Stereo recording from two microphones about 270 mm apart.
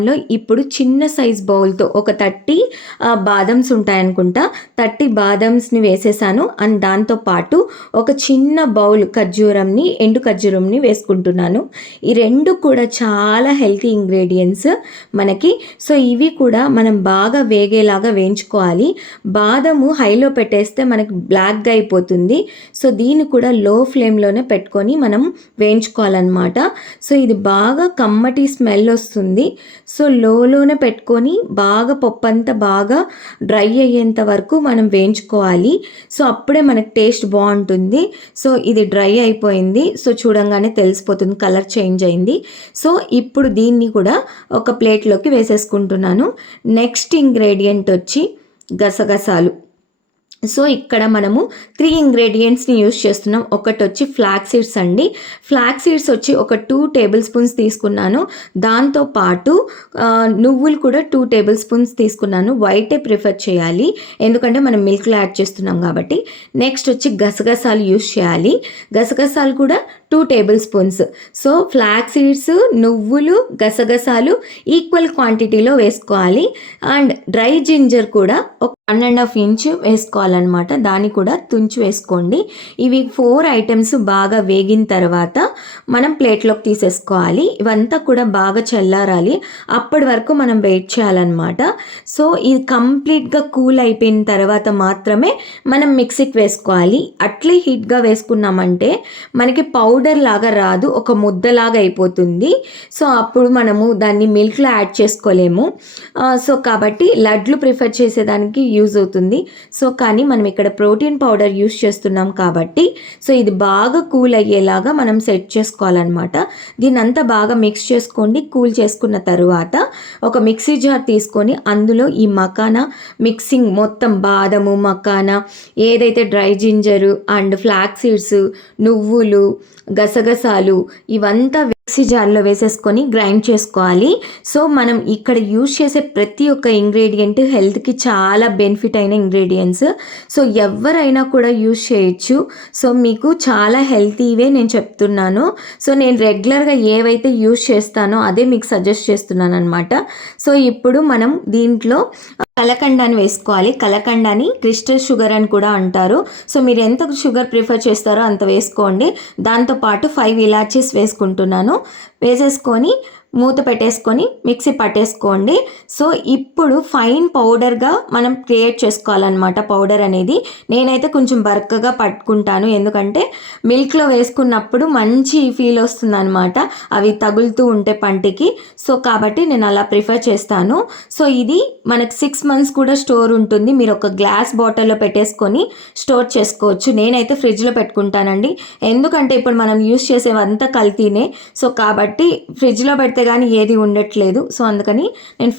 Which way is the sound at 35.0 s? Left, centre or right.
Centre.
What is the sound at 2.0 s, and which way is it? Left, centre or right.
Speech, centre.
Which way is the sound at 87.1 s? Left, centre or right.
Centre.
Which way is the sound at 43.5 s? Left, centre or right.
Left.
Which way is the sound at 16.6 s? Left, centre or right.
Left.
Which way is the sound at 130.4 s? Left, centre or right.
Centre.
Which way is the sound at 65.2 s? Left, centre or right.
Centre.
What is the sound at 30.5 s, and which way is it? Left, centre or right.
Speech, left.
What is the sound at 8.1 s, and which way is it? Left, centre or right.
Speech, centre.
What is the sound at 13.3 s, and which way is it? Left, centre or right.
Speech, left.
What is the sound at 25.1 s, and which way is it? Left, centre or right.
Speech, centre.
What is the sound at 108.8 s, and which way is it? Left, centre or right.
A woman's voice, centre.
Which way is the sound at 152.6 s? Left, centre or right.
Left.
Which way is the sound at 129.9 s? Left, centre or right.
Centre.